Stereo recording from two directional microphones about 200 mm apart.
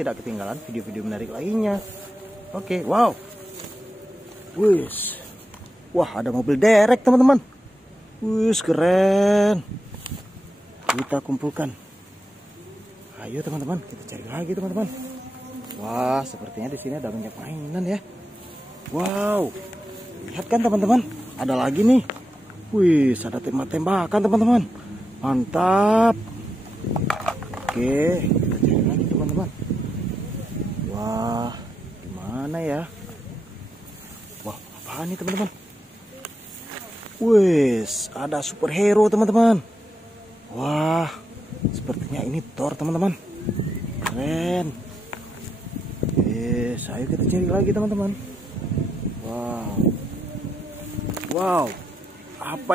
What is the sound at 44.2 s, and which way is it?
Speech, centre (ahead or behind).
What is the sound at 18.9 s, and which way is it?
Mechanisms, 10° right (ahead or behind).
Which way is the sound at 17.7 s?
5° right (ahead or behind).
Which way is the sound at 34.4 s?
5° right (ahead or behind).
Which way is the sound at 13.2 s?
5° right (ahead or behind).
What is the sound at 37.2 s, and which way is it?
Speech, centre (ahead or behind).